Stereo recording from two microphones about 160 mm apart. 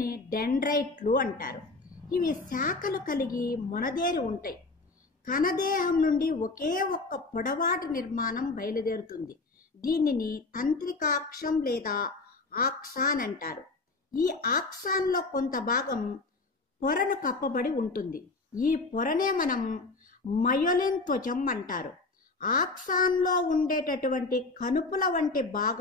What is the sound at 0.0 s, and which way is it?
A woman's voice, 65° left (ahead or behind).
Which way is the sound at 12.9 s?
60° left (ahead or behind).